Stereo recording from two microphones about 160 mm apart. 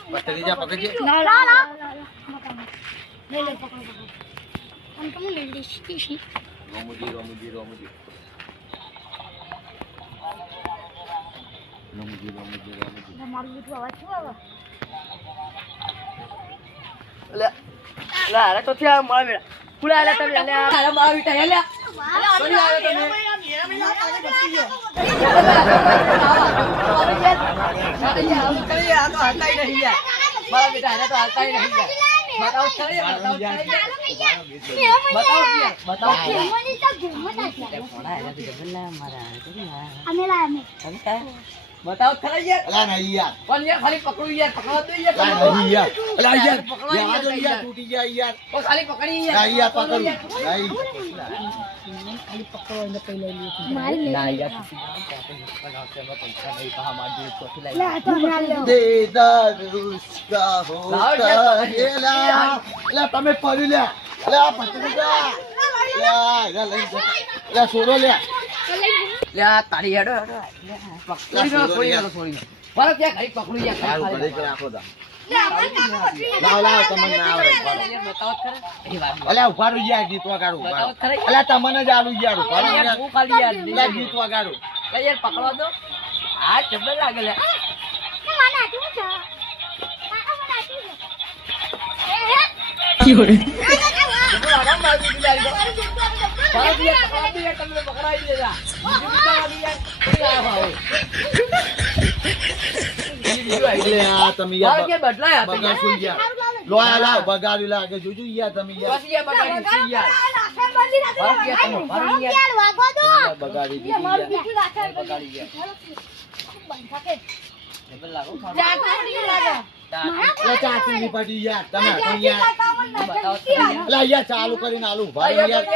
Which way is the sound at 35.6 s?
35° left (ahead or behind).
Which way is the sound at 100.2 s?
20° left (ahead or behind).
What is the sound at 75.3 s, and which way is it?
A child's voice, 45° left (ahead or behind).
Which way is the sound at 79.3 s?
25° left (ahead or behind).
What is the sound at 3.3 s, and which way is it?
Speech, 50° left (ahead or behind).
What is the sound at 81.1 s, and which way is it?
Speech, 25° left (ahead or behind).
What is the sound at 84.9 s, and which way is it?
Speech, 35° left (ahead or behind).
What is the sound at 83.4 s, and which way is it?
Speech, 30° left (ahead or behind).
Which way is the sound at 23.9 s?
40° left (ahead or behind).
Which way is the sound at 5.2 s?
80° left.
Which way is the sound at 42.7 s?
30° left (ahead or behind).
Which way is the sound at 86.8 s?
30° left (ahead or behind).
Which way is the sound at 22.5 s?
65° left (ahead or behind).